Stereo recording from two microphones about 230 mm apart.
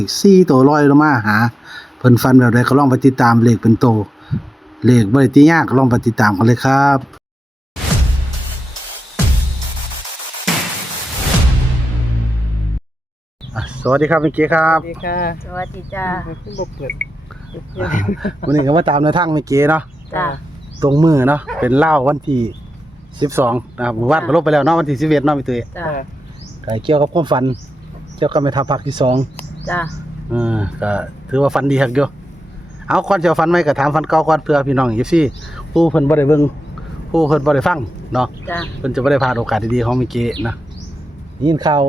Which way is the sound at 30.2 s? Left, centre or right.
Centre.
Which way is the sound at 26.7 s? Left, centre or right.
Right.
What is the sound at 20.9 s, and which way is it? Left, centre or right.
Speech, centre.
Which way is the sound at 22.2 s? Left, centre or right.
Centre.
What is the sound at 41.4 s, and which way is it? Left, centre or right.
Speech, centre.